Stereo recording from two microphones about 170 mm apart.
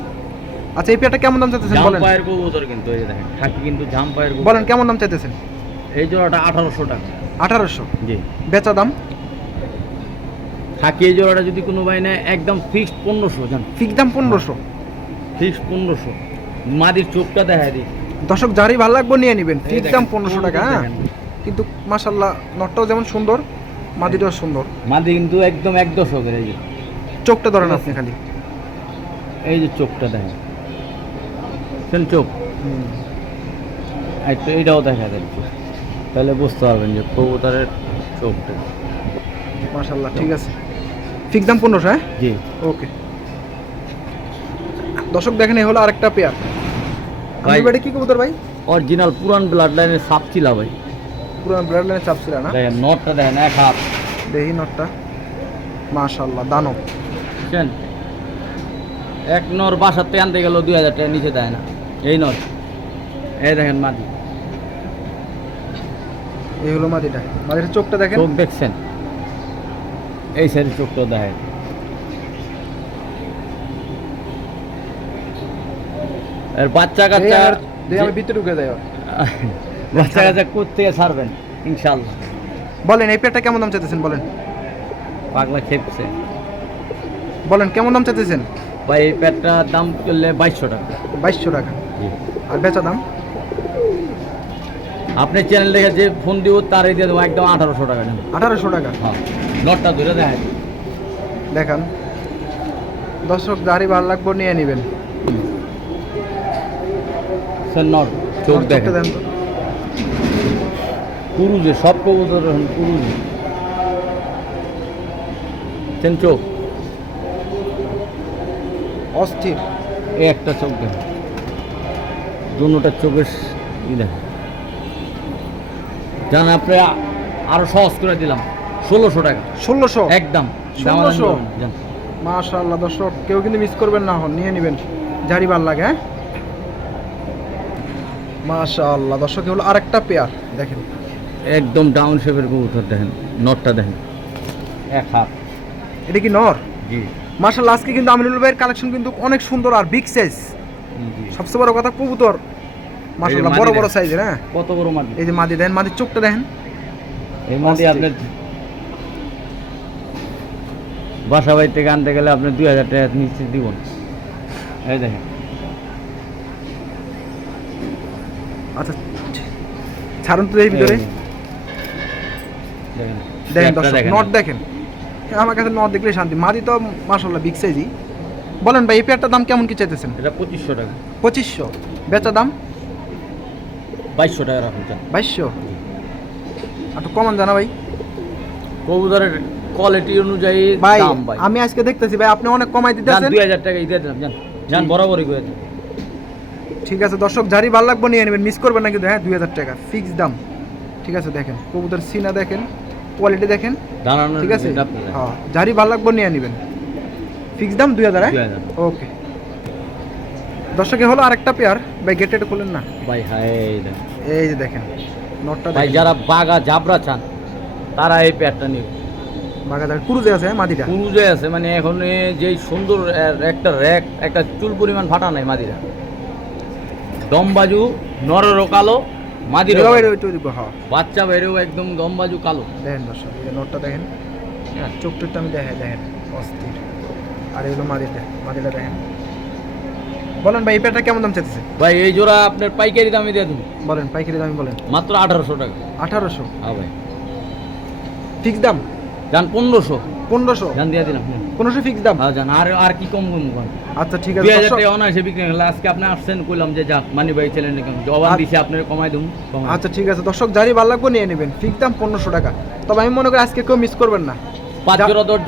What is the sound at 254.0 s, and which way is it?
Speech, 10° left (ahead or behind).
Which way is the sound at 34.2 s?
45° right (ahead or behind).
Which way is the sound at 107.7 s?
50° right (ahead or behind).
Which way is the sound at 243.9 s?
5° left (ahead or behind).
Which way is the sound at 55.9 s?
5° right (ahead or behind).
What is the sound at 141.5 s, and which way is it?
Speech, 85° right.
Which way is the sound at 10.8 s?
45° right (ahead or behind).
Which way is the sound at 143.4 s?
80° right.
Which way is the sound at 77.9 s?
5° left (ahead or behind).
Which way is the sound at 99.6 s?
65° right (ahead or behind).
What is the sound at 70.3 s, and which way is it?
Speech, 90° right.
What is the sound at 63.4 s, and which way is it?
Speech, 50° right (ahead or behind).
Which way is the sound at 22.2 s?
Centre (ahead or behind).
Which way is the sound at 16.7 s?
50° right (ahead or behind).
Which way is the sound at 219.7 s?
10° left (ahead or behind).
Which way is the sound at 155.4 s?
Centre (ahead or behind).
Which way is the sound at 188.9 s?
20° right (ahead or behind).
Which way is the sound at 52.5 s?
55° right (ahead or behind).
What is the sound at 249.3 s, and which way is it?
A man's voice, 30° right (ahead or behind).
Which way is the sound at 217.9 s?
15° right (ahead or behind).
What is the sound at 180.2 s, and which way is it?
Speech, 50° right (ahead or behind).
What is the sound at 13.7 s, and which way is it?
Speech, 5° left (ahead or behind).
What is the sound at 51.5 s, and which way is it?
Speech, 5° left (ahead or behind).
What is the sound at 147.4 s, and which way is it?
A man's voice, 5° left (ahead or behind).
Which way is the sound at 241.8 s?
30° right (ahead or behind).